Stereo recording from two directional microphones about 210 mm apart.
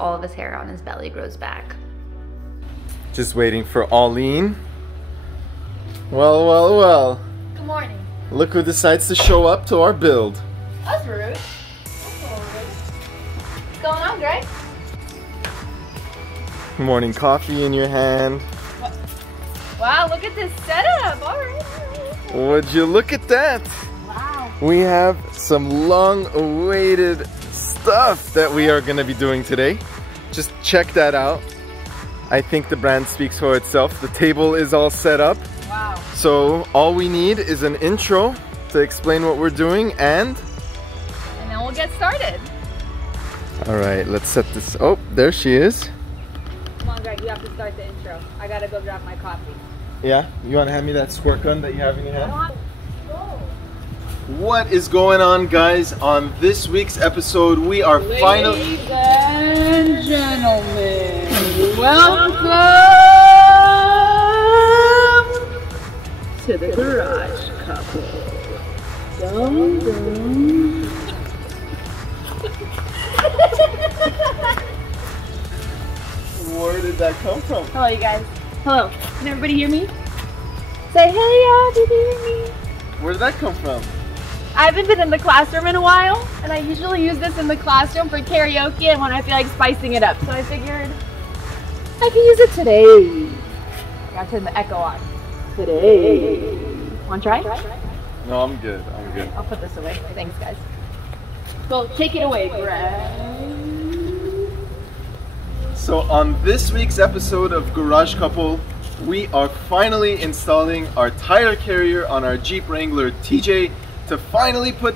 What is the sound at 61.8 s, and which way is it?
Speech, 15° right (ahead or behind).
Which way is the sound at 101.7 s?
20° right (ahead or behind).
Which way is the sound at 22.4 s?
10° right (ahead or behind).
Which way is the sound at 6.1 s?
20° right (ahead or behind).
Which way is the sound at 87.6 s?
15° right (ahead or behind).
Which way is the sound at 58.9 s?
30° right (ahead or behind).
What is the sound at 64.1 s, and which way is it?
Humming, 5° right (ahead or behind).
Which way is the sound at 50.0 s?
35° left (ahead or behind).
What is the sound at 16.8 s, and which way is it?
Speech, 10° right (ahead or behind).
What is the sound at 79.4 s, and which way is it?
Speech, centre (ahead or behind).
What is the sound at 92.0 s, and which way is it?
Speech, 15° right (ahead or behind).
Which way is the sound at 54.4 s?
Centre (ahead or behind).